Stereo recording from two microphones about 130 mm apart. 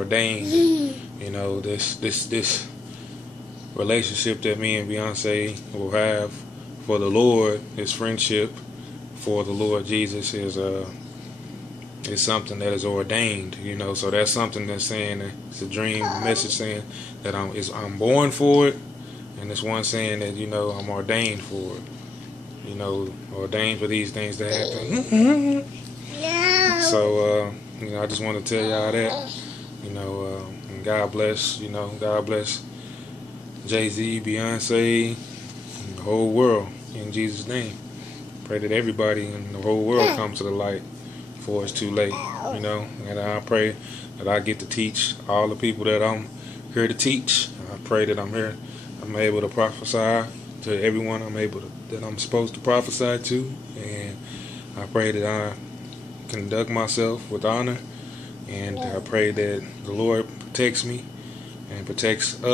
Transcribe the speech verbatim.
ordained. You know, this this this relationship that me and Beyonce will have for the Lord, this friendship for the Lord Jesus is uh is something that is ordained. You know, so that's something that's saying that it's a dream message saying that I'm is I'm born for it, and it's one saying that, you know, I'm ordained for it. You know, ordained for these things to happen. So uh, you know, I just want to tell y'all that. You know, uh, and God bless. You know, God bless Jay-Z, Beyonce, and the whole world in Jesus' name. Pray that everybody in the whole world comes to the light before it's too late. You know, and I pray that I get to teach all the people that I'm here to teach. I pray that I'm here, I'm able to prophesy to everyone I'm able to, that I'm supposed to prophesy to, and I pray that I conduct myself with honor, and I pray that the Lord protects me and protects us.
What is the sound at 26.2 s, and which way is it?
Babbling, 45° right (ahead or behind).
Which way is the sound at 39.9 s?
15° right (ahead or behind).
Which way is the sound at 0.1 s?
10° right (ahead or behind).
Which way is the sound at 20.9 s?
5° right (ahead or behind).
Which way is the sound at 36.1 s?
5° right (ahead or behind).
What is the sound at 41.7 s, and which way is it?
Speech, 10° right (ahead or behind).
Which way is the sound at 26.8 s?
5° right (ahead or behind).